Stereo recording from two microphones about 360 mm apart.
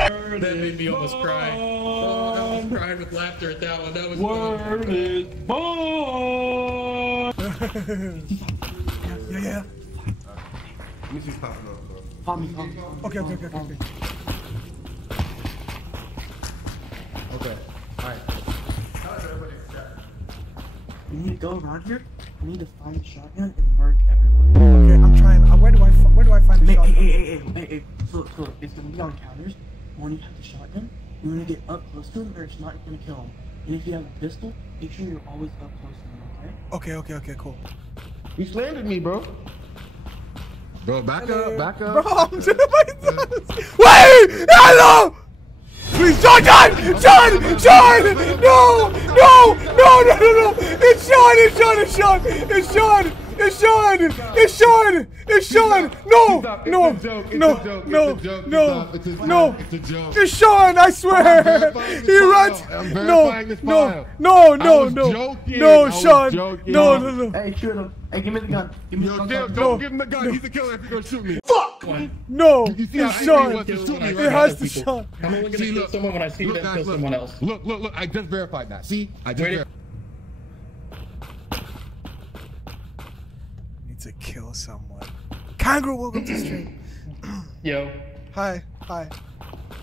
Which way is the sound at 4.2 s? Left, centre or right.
Centre.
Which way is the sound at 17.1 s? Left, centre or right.
Centre.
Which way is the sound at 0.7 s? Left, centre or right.
Left.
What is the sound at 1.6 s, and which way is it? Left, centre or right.
Music, right.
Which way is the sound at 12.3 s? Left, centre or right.
Centre.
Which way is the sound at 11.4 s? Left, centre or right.
Left.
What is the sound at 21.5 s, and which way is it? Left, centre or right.
Speech, left.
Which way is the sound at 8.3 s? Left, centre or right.
Centre.